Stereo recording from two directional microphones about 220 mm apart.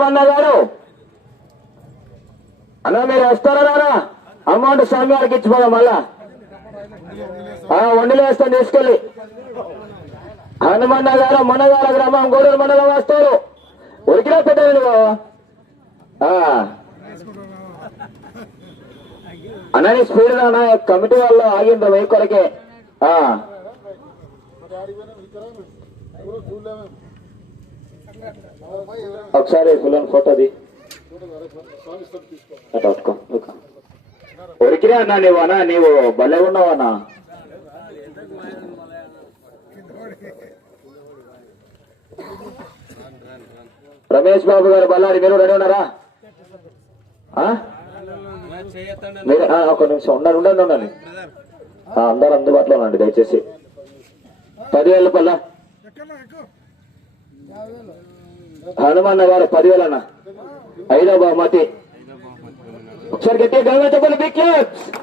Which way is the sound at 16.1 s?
20° left (ahead or behind).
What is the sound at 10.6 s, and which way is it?
A man's voice, 20° left (ahead or behind).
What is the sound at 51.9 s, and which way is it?
A man's voice, 15° left (ahead or behind).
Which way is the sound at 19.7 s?
20° left (ahead or behind).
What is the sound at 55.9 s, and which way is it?
Speech, 50° left (ahead or behind).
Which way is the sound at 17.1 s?
55° left (ahead or behind).